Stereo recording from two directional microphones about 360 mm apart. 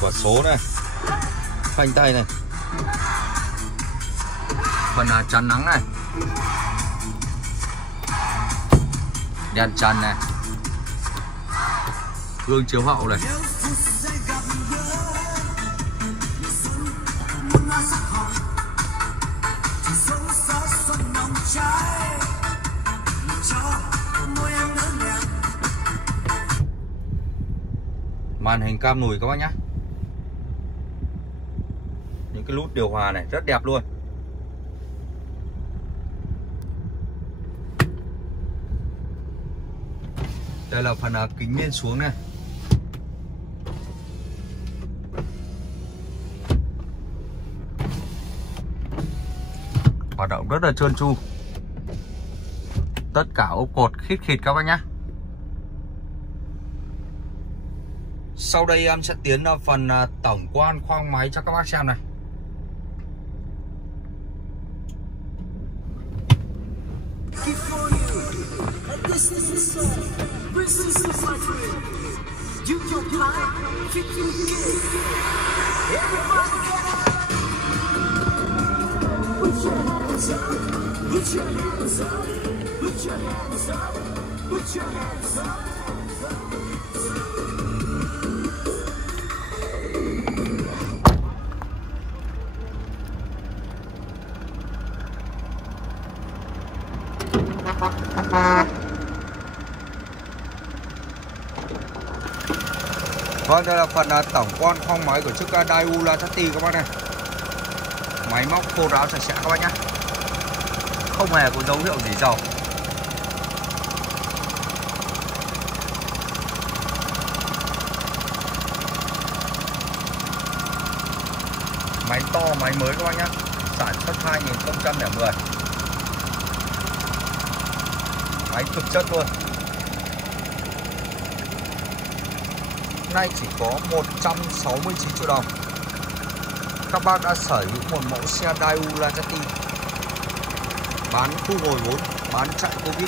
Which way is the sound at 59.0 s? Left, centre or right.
Centre.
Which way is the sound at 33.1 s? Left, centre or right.
Centre.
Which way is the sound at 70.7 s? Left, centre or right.
Centre.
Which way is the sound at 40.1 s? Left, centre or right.
Centre.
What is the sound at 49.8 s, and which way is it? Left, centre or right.
Speech, centre.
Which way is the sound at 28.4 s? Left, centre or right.
Centre.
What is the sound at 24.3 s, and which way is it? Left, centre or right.
Music, centre.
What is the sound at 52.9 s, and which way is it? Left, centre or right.
Speech, centre.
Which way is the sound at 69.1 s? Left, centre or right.
Centre.